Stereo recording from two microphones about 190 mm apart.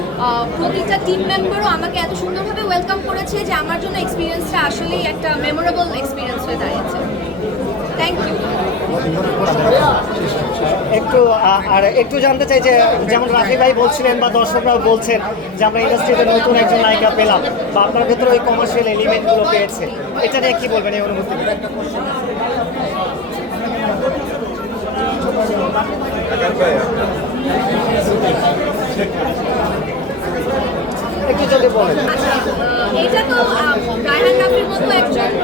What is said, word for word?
প্রতিটা টিম মেম্বারও আমাকে এত সুন্দরভাবে ওয়েলকাম করেছে যে আমার জন্য এক্সপিরিয়েন্সটা আসলেই একটা মেমোরেবল এক্সপিরিয়েন্স হয়ে দাঁড়িয়েছে। Thank you. একটু আর একটু জানতে চাই যে যেমন রাফি ভাই বলছিলেন বা দর্শকরাও বলছেন যে আমরা ইন্ডাস্ট্রিতে নতুন একজন নায়িকা পেলাম বা আপনার ভেতরে ওই কমার্শিয়াল এলিমেন্টগুলো পেয়েছে, এটা নিয়ে কী বলবেন এই অনুভূতি? একটু যদি বলেন। এটা তো রায়হান রাফির মতো একজন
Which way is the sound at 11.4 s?
50° left (ahead or behind).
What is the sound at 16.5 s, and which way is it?
Speech, 50° left (ahead or behind).